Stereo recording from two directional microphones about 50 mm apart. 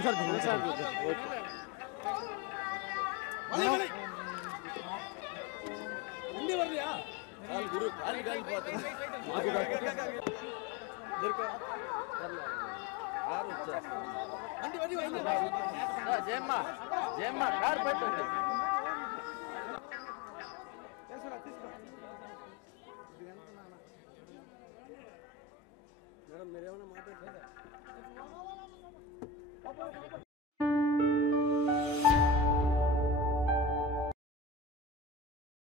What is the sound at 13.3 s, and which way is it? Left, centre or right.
Speech, right.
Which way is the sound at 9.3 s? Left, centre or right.
Centre.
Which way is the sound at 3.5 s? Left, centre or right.
Right.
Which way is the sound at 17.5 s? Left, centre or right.
Centre.